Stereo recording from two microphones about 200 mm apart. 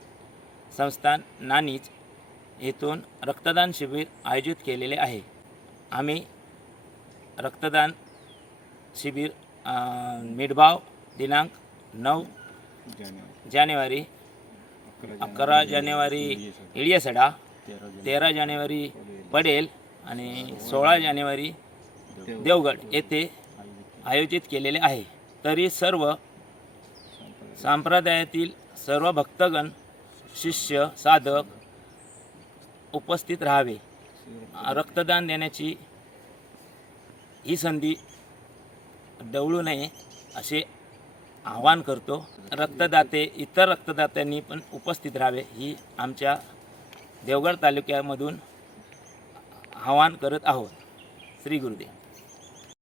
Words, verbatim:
संस्थान नानीज येथून रक्तदान शिबिर आयोजित केलेले आहे। आम्ही रक्तदान शिबिर मिडभाव दिनांक नऊ जानेवारी अकरा जानेवारी इडियासडा, तेरा जानेवारी पडेल आणि सोळा जानेवारी देवगड येथे आयोजित केलेले आहे। तरी सर्व संप्रदायातील सर्व भक्तगण, शिष्य, साधक उपस्थित राहावे। रक्तदान देण्याची ही संधी डवळू नये असे आवाहन करतो। रक्तदाते इतर रक्तदात्यांनी पण उपस्थित राहावे ही आमच्या देवगड तालुक्यामधून आवाहन करत आहोत। श्री गुरुदेव।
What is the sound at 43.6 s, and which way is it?
Speech, 5° left (ahead or behind).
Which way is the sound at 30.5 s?
25° left (ahead or behind).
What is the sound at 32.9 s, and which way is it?
A man's voice, centre (ahead or behind).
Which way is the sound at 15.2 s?
5° left (ahead or behind).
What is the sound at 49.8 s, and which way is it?
Speech, 5° left (ahead or behind).